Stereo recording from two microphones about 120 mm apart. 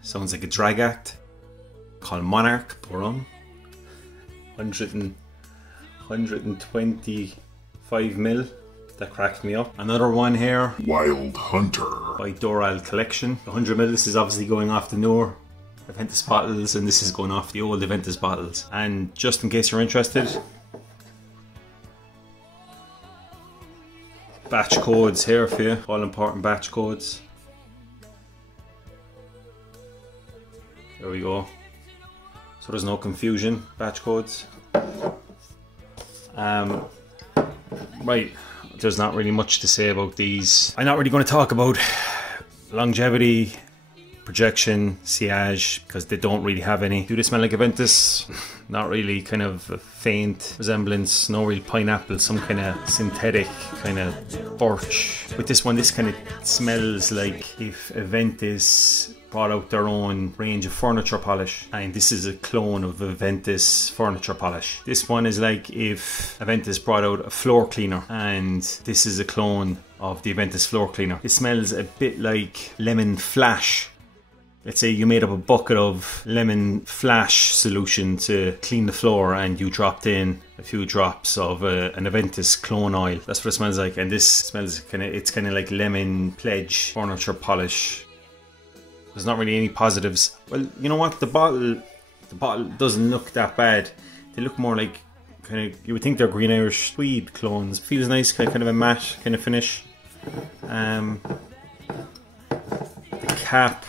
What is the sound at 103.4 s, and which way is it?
Speech, 15° left (ahead or behind).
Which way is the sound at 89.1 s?
Centre (ahead or behind).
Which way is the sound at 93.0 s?
20° left (ahead or behind).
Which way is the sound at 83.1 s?
Centre (ahead or behind).